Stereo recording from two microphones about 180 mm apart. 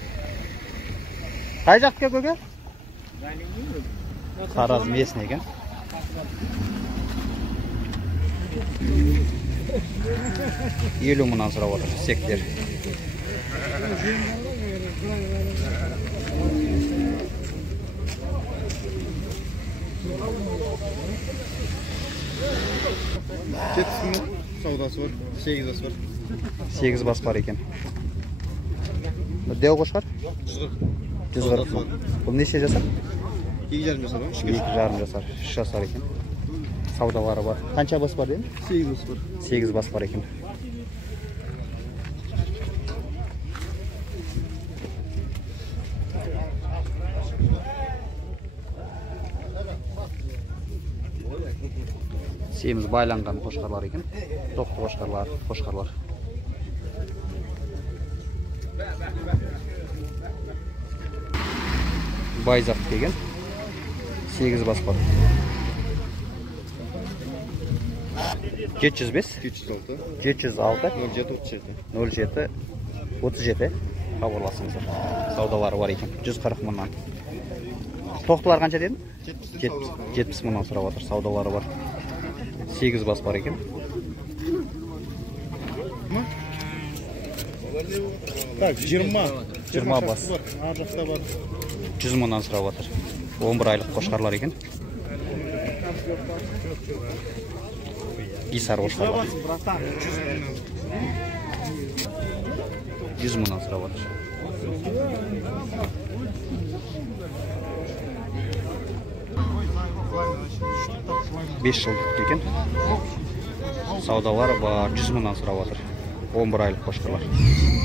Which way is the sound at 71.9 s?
15° left (ahead or behind).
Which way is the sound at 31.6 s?
35° left (ahead or behind).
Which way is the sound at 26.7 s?
Centre (ahead or behind).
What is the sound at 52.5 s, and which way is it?
Speech, 5° right (ahead or behind).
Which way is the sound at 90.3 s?
50° left (ahead or behind).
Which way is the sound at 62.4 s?
5° left (ahead or behind).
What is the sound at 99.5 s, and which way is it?
Speech, 45° left (ahead or behind).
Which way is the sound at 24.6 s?
60° left (ahead or behind).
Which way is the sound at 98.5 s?
5° left (ahead or behind).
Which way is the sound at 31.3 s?
15° left (ahead or behind).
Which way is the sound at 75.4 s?
Centre (ahead or behind).